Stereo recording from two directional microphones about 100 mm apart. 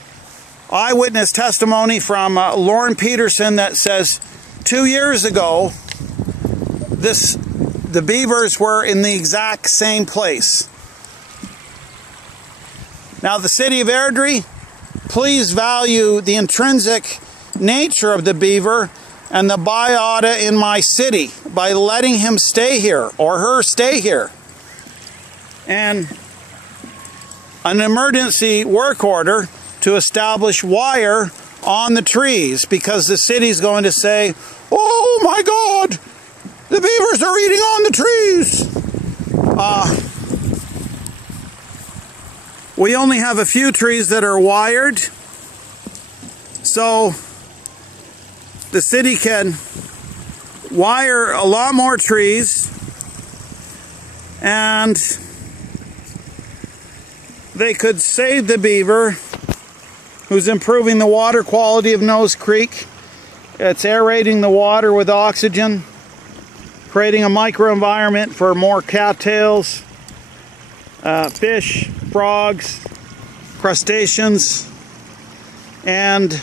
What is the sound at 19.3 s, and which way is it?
Speech, 10° left (ahead or behind).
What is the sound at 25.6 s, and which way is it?
Speech, 35° left (ahead or behind).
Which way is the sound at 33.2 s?
15° left (ahead or behind).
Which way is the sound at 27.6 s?
15° left (ahead or behind).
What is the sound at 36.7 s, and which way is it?
A man's voice, 25° left (ahead or behind).